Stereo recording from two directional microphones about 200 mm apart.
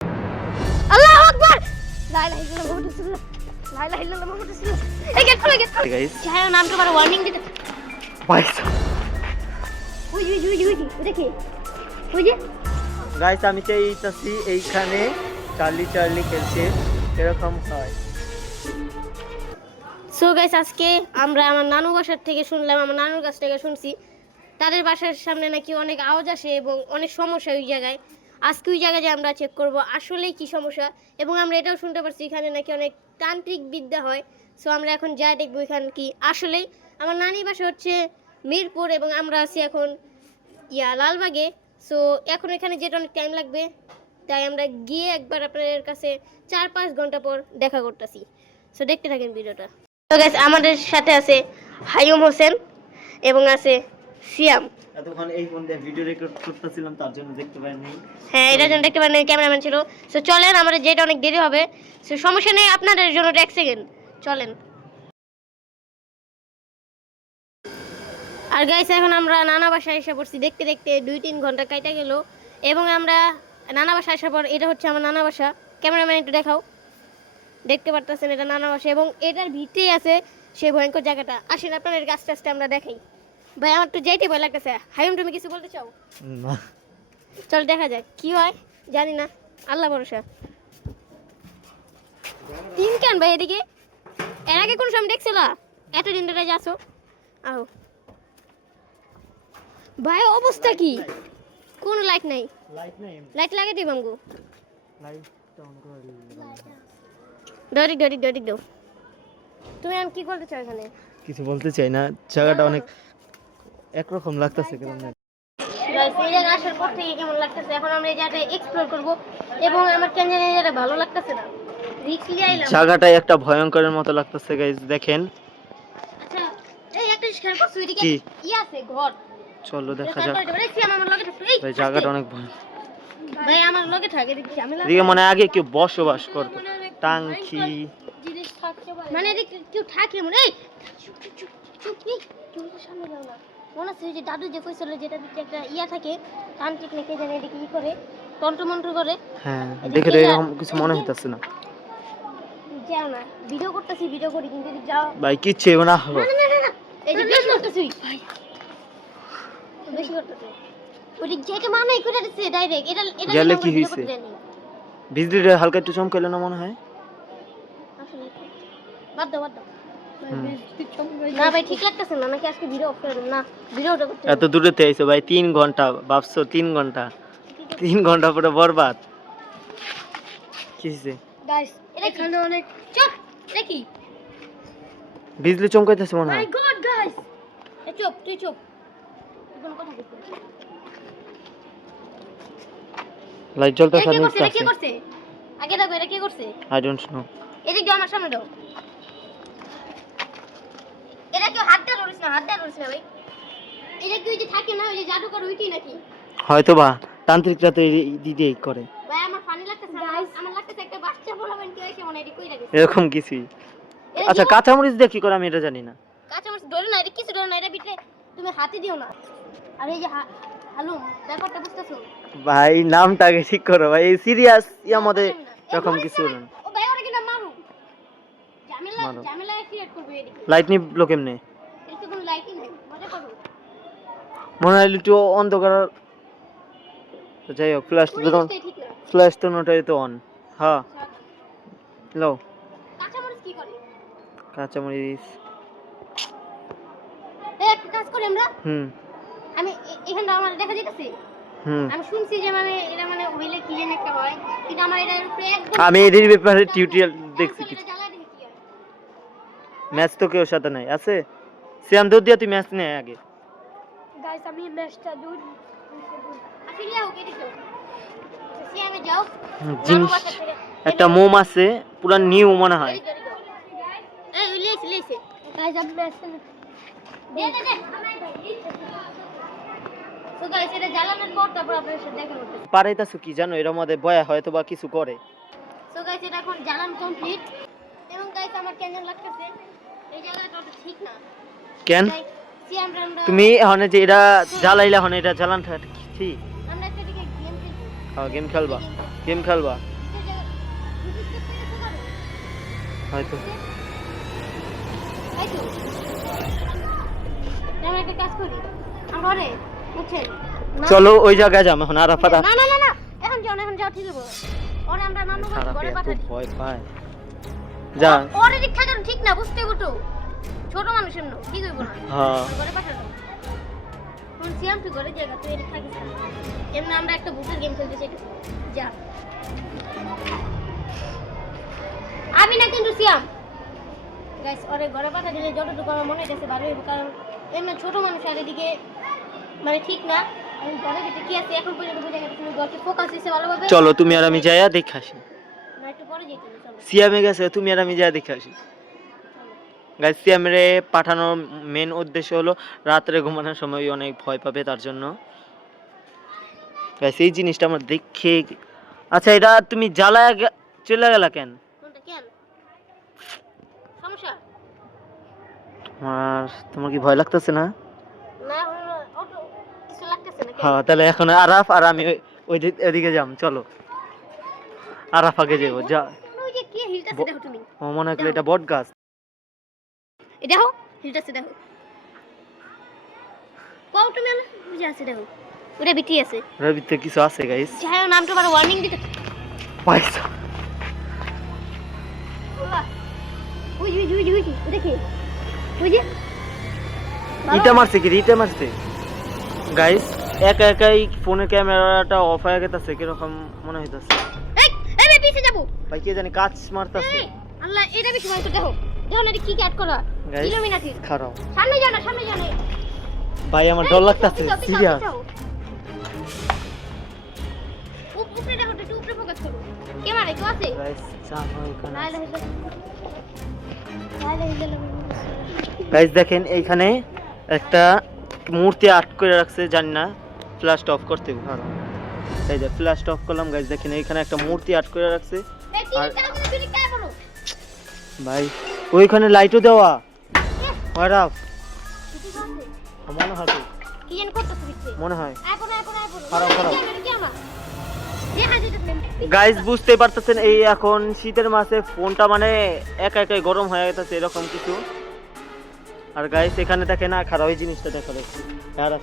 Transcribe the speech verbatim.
আল্লাহু আকবার লা ইলাহা ইল্লাল্লাহ মুহাম্মাদুর রাসূলুল্লাহ লা ইলাহা ইল্লাল্লাহ মুহাম্মাদুর রাসূলুল্লাহ এই গেট খুলে গেট গাইস চায় নাম তোমার ওয়ার্নিং দিতে ভাই ওই ওই ওই ওই এটা কি ওই যে গাইস আমি চাইতাছি এইখানে চার্লি চার্লি খেলছে এরকম হয়। সো গাইস আজকে আমরা আমার নানু বাসার থেকে শুনলাম, আমার নানুর কাছ থেকে শুনছি তাদের বাসার সামনে নাকি অনেক আওয়াজ আসে এবং অনেক সমস্যা ওই জায়গায়। আজকে ওই জায়গায় যে আমরা চেক করব আসলে কি সমস্যা, এবং আমরা এটাও শুনতে পারছি এখানে নাকি অনেক তান্ত্রিক বিদ্যা হয়। সো আমরা এখন যাই দেখবো এখানে কি আসলেই। আমার নানির বাসা হচ্ছে মিরপুর এবং আমরা আছি এখন ইয়া লালবাগে। সো এখন এখানে যেটা অনেক টাইম লাগবে, তাই আমরা গিয়ে একবার আপনাদের কাছে চার পাঁচ ঘন্টা পর দেখা করতেছি। সো দেখতে থাকেন ভিডিওটা। তো গাইস আমাদের সাথে আছে হায়ুম হোসেন এবং আছে সিয়াম। এতক্ষণ এই ফোন দিয়ে ভিডিও রেকর্ড করতেছিলাম তার জন্য দেখতে পাইনি। হ্যাঁ এটার জন্য দেখতে পাইনি, ক্যামেরাম্যান ছিল। সো চলেন, আমাদের যেটা অনেক দেরি হবে। সো সমস্যা নেই, আপনাদের জন্য এক সেকেন্ড চলেন। আর গাইস এখন আমরা নানা বাসায় এসে পড়ছি, দেখতে দেখতে দুই তিন ঘন্টা কাটা গেল এবং আমরা নানা বাসায় আসার পর এটা হচ্ছে আমার নানা বাসা। ক্যামেরাম্যান একটু দেখাও, দেখতে পারতেছেন এটা নানা বাসা এবং এটার ভিতরেই আছে সেই ভয়ঙ্কর জায়গাটা। আসেন আপনাদের আস্তে আস্তে আমরা দেখাই। ভাই আমার তো যাইতে ভয় লাগতেছে। হায়ুম তুমি কিছু বলতে চাও? না চল দেখা যাক কি হয়, জানি না, আল্লাহ ভরসা। তিন কেন ভাই এদিকে এর আগে কোন সময় দেখছিল এতদিন ধরে যাচ্ছো? আও ভাই অবস্থা কি? কোন লাইট নাই? লাইট নাই, লাইট লাগিয়ে দিই বাঙ্গু। লাইট অন করে ডরি ডরি ডরি দাও। তুমি আমি কি বলতে চাও? এখানে কিছু বলতে চাই না, জায়গাটা অনেক একরকম লাগতেছে কেমন না। গাইস এই জায়গা আসার পর থেকে কেমন লাগতেছে, এখন আমরা এই জায়গাটা এক্সপ্লোর করব এবং আমার কেন জানি এই জায়গাটা ভালো লাগতেছে না। রিক্সলি আইলাম, জায়গাটা একটা ভয়ঙ্করের মতো লাগতেছে গাইস দেখেন। আচ্ছা এই একটা জিনিস করছো এদিকে কি আছে ঘর, চলো দেখা যাক। ভাই জায়গাটা অনেক ভালো ভাই, আমার লগে থাকে দেখি আমি এদিকে মনে আগে কেউ বসবাস করত, টাঙ্কি জিনিস থাকতে পারে মানে এদিকে কেউ থাকে মনে। এই চুপ চুপ চুপ নি তুমি সামনে যাও না, মনে আছে যে দাদু যে কইছিল যেটা দিতে একটা ইয়া থাকে তান্ত্রিক নাকি জানে এদিকে কি করে তন্ত্র মন্ত্র করে। হ্যাঁ দেখে এরকম কিছু মনে হইতাছে না। যাও না, ভিডিও করতেছি ভিডিও করি কিন্তু যাও ভাই কিচ্ছু হবে না। না না না এই যে বেশ করতেছি ভাই, বেশি করতেছে ওই যেটা মানে করে দিছে ডাইরেক্ট। এটা এটা গেলে কি হইছে? বিজলিটা হালকা একটু চমকাইলো না মনে হয়। আসলে বাদ দাও বাদ দাও না ভাই, ঠিক লাগতেছে না নাকি আজকে ভিডিও অফ করে দেব? না ভিডিওটা করতে এত দূরে তে আইছো ভাই, তিন ঘন্টা ভাবছো, তিন ঘন্টা তিন ঘন্টা পরে বরবাদ। কি হইছে গাইস? এখানে অনেক চুপ দেখি বিজলি চমকাইতেছে মনে হয়। মাই গড গাইস এ চুপ তুই চুপ, কোন কথা বলছিস? লাইট জ্বলতেছে না, এটা কি করছে? আগে দেখো এটা কি করছে? I don't know. এদিকে দাও, আমার সামনে দাও। এটা কি হাত দিয়ে ধরিস না? হাত দিয়ে ধরিস না ভাই। এটা কি ওই যে থাকে না ওই যে জাদুকর উইটি নাকি? হয়তো বা তান্ত্রিকরা তো এই দিতেই করে ভাই। আমার ফানি লাগতেছে গাইস, আমার লাগতেছে একটা বাচ্চা বলবেন কি হইছে মনে এডি কই রাখে এরকম কিছু। আচ্ছা কাঁচামরিচ দিয়ে কি করে আমি এটা জানি না। কাঁচামরিচ ধরে না, এটা কিছু ধরে না, এটা ভিতরে তুমি হাতে দিও না। আর এই যে হ্যালো ব্যাপারটা বুঝতেছো ভাই? নামটাকে ঠিক করো ভাই, সিরিয়াস ইয়ার মধ্যে এরকম কিছু না। ও ভাই ওরে কি না মারু, ঝামেলা ঝামেলা ক্রিয়েট করবে এদিকে। লাইট নিবলো কেমনে? এতে কোনো লাইটই নাই, মজা করো মনে হয় একটু অন্ধকার তো যাই হোক ফ্ল্যাশটা তো ফ্ল্যাশ তো নোটারি তো অন। হ্যাঁ লো কাঁচামরিচ কি করে? কাঁচামরিচ এক কাজ করি আমরা। হুম আমি এখানটা আমার দেখা যাইতেছে। হুম আমি শুনছি যে মানে এটা মানে হইলে কি জানি একটা হয়, কিন্তু আমার এটার উপরে একদম আমি এর ব্যাপারে টিউটোরিয়াল দেখছি কিছু। ম্যাচ তো কেউ সাথে নাই আছে। সিয়াম দুধ দিয়া তুই ম্যাচ নে আগে। গাইস আমি ম্যাচটা দুধ আসিলা ওকে দেখো। সিয়ামে যাও। জিনিস একটা মোম আছে পুরো নিউ মনে হয়। এই লিস লিস গাইস আমি ম্যাচটা দে দে দে তো গাইস এটা জ্বালানোর পর তারপর আপনাদের সাথে দেখা করতে পারাইতাছো কি জানো এর মধ্যে বয়া হয়তো বা কিছু করে। সো গাইস এটা এখন জ্বালান কমপ্লিট এবং গাইস আমার কেমন লাগতেছে এই জায়গাটা তো ঠিক না কেন তুমি হনে যে এটা জ্বালাইলা হনে এটা জ্বালান ঠিক আমরা একটা দিকে গেম খেলবো। হ্যাঁ গেম খেলবা গেম খেলবা হয়তো হয়তো আমরা একটা কাজ করি আমরা রে বুঝছেন চলো ওই জায়গায় যাম এখন আরাফাত। না না না না এখন যাও এখন যাও ঠিক হবে ওরে আমরা নানু ঘরে পাঠাই ভয় পায় যা ওরে দিক থাকে ঠিক না বুঝতে গুটো ছোট মানুষের নো ঠিক হইব না। হ্যাঁ ঘরে পাঠাই দাও কোন সিয়াম তুই ঘরে জায়গা তুই এদিক থাকিস এমন আমরা একটা ভূতের গেম খেলতে চাই যা আমি না কিন্তু সিয়াম গাইস ওরে ঘরে পাঠাই দিলে যতটুকু আমার মনে হইছে ভালো হইব কারণ এমন ছোট মানুষ আর এদিকে মানে ঠিক না আমি ঘরে ভিতরে কি আছে এখন পর্যন্ত বুঝে গেছি তুমি গল্পে ফোকাস দিতে ভালোভাবে। চলো তুমি আর আমি যাইয়া দেখে আসি না একটু পরে যাইতে চলো সিয়ামে গেছে তুমি আর আমি যাইয়া দেখে আসি। গাইস সিয়ামরে পাঠানোর মেন উদ্দেশ্য হলো রাতে ঘুমানোর সময় অনেক ভয় পাবে তার জন্য। গাইস এই জিনিসটা আমরা দেখে আচ্ছা এটা তুমি জ্বালায়া চলে গেলা কেন? কোনটা কেন সমস্যা আর তোমার কি ভয় লাগতেছে না? না অটো কিছু লাগতেছে না। হ্যাঁ তাহলে এখন আরাফ আর আমি ওই ওইদিকে যাম চলো আরাফ আগে যাব যা ওই যে কি হিলটাছে দেখো তুমি ও মনে হয় এটা বট গাছ এই দেখো হিলটাছে দেখো কও তুমি না বুঝে আছে দেখো ওটা বিটি আছে ওটা বিতে কিছু আছে গাইস যাও নামটা বড় ওয়ার্নিং দিতে পয়সা ওই ওই ওই ওই দেখি ওই যে ইটা মারছে কি ইটা মারছে গাইস একা একাই ফোনের ক্যামেরাটা অফ হয়ে গেছে কি রকম মনে হইতাছে। এই এই আমি পিছে যাব ভাই কে জানি কাজ মারতাছে আল্লাহ এটা বেশি ভয় তো দেখো দেখো না এটা কি কাট করা ইলুমিনাটি খারাপ সামনে যাও না সামনে যাও না ভাই আমার ডর লাগতাছে সিরিয়াস উপরে দেখো একটু উপরে ফোকাস করো কে মারে কেউ আছে গাইস সামনে এখানে না না গাইস দেখেন এইখানে একটা মূর্তি আট করে রাখছে জানি না ফ্ল্যাশ অফ করতে ভালো এই যে ফ্ল্যাশ অফ করলাম গাইস দেখেন এইখানে একটা মূর্তি আট করে রাখছে আর ভাই ওইখানে লাইটও দেওয়া ওয়ারাফ মনে হয় কি জানি করতেছ দিচ্ছে মনে হয় এখন এখন এখন খারাপ খারাপ গাইস বুঝতে পারতেছেন এই এখন শীতের মাসে ফোনটা মানে একা একাই গরম হয়ে যাচ্ছে এরকম কিছু। আর গাইস এখানে দেখেন না খারাপ এই জিনিসটা দেখা যাচ্ছে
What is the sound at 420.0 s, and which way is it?
Speech, centre (ahead or behind).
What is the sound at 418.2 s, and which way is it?
Music, 65° left (ahead or behind).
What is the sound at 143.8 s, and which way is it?
A woman's voice, centre (ahead or behind).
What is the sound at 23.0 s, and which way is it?
A woman's voice, 55° right (ahead or behind).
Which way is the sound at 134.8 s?
10° left (ahead or behind).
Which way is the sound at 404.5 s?
60° left (ahead or behind).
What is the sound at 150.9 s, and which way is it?
Speech, 15° left (ahead or behind).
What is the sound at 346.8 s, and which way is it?
Speech, 5° left (ahead or behind).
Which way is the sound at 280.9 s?
20° left (ahead or behind).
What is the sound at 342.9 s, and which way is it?
A woman's voice, 20° left (ahead or behind).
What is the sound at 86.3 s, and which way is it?
A woman's voice, 50° right (ahead or behind).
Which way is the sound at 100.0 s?
45° right (ahead or behind).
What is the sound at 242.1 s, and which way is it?
Speech, 5° left (ahead or behind).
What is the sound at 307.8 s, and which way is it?
A man's voice, 20° left (ahead or behind).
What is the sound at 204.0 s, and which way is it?
A woman's voice, 15° left (ahead or behind).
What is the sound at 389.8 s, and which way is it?
A man's voice, 15° left (ahead or behind).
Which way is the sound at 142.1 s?
Centre (ahead or behind).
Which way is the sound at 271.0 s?
Centre (ahead or behind).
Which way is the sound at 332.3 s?
25° left (ahead or behind).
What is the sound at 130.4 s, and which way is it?
A woman's voice, 45° left (ahead or behind).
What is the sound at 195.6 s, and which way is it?
A woman's voice, 20° left (ahead or behind).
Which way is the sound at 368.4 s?
15° left (ahead or behind).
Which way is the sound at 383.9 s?
60° left (ahead or behind).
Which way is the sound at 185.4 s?
5° left (ahead or behind).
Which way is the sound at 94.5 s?
50° right (ahead or behind).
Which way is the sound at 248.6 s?
10° left (ahead or behind).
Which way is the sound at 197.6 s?
15° left (ahead or behind).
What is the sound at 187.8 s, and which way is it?
A woman's voice, 30° left (ahead or behind).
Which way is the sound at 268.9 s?
15° left (ahead or behind).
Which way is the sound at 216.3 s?
20° left (ahead or behind).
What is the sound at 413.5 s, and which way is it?
Speech, 30° left (ahead or behind).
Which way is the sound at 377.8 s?
30° left (ahead or behind).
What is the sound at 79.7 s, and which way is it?
A woman's voice, 50° right (ahead or behind).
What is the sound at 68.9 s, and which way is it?
A woman's voice, 55° right (ahead or behind).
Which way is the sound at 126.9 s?
70° left (ahead or behind).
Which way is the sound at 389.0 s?
Centre (ahead or behind).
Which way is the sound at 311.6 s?
30° left (ahead or behind).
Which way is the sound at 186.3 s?
60° left (ahead or behind).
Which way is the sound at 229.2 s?
15° left (ahead or behind).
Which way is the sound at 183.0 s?
45° left (ahead or behind).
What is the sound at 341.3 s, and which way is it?
A woman's voice, 30° left (ahead or behind).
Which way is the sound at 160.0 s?
15° left (ahead or behind).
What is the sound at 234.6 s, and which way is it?
Speech, 15° left (ahead or behind).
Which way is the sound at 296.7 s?
15° left (ahead or behind).